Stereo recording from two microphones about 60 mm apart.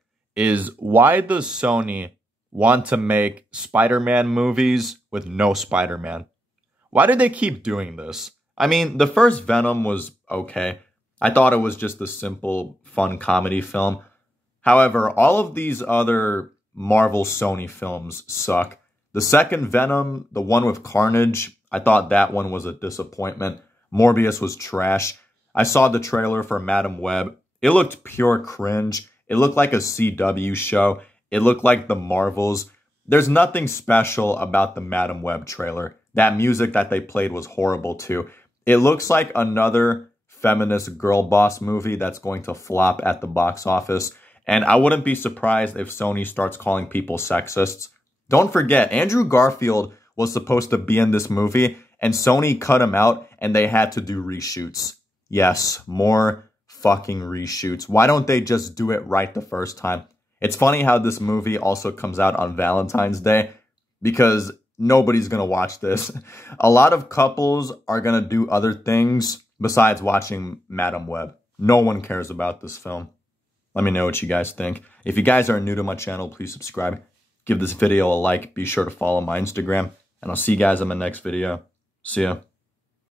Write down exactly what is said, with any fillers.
is why does Sony want to make Spider-Man movies with no Spider-Man? Why do they keep doing this? I mean, the first Venom was okay. I thought it was just a simple, fun comedy film. However, all of these other Marvel Sony films suck. The second Venom, the one with Carnage, I thought that one was a disappointment. Morbius was trash. I saw the trailer for Madam Web. It looked pure cringe. It looked like a C W show. It looked like the Marvels. There's nothing special about the Madam Web trailer. That music that they played was horrible too. It looks like another feminist girl boss movie that's going to flop at the box office. And I wouldn't be surprised if Sony starts calling people sexists. Don't forget, Andrew Garfield was supposed to be in this movie, and Sony cut him out, and they had to do reshoots. Yes, more fucking reshoots. Why don't they just do it right the first time? It's funny how this movie also comes out on Valentine's Day, because nobody's gonna watch this. A lot of couples are gonna do other things besides watching Madam Web. No one cares about this film. Let me know what you guys think. If you guys are new to my channel, please subscribe. Give this video a like. Be sure to follow my Instagram. And I'll see you guys in my next video. See ya.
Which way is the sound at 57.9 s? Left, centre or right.
Left.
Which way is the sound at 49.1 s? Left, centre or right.
Left.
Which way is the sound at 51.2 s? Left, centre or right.
Left.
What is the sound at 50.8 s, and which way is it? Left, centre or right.
Speech, left.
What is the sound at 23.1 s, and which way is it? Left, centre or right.
Speech, left.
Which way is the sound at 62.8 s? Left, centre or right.
Left.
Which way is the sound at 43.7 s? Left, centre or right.
Left.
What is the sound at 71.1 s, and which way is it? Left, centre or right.
Speech, left.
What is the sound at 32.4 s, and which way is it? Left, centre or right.
Speech, left.